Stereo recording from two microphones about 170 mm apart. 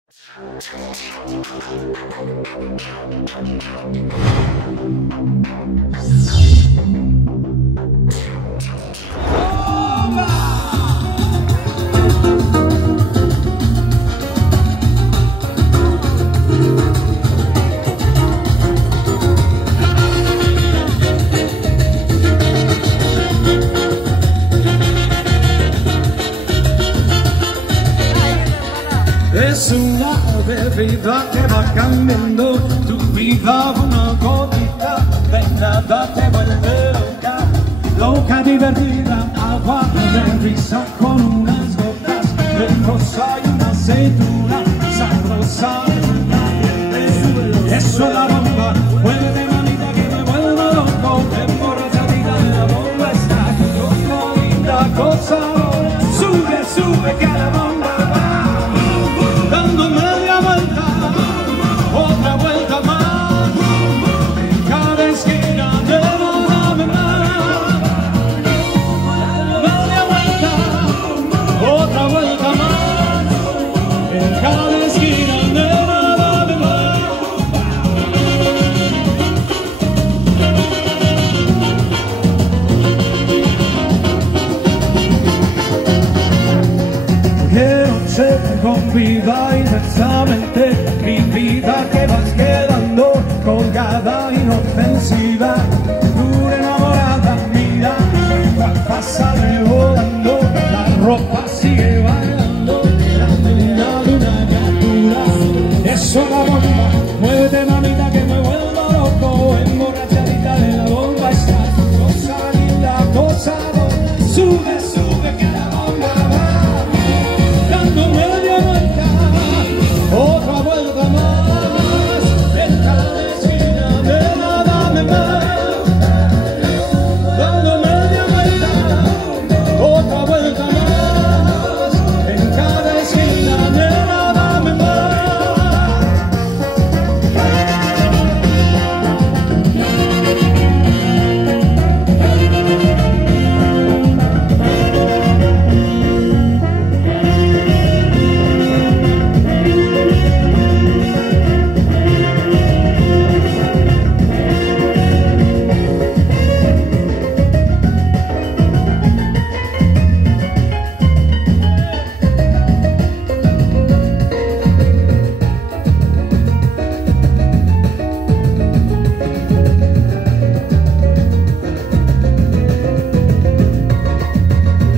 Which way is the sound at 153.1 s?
50° right (ahead or behind).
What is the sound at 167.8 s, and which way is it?
Music, 80° right.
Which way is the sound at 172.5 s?
75° right (ahead or behind).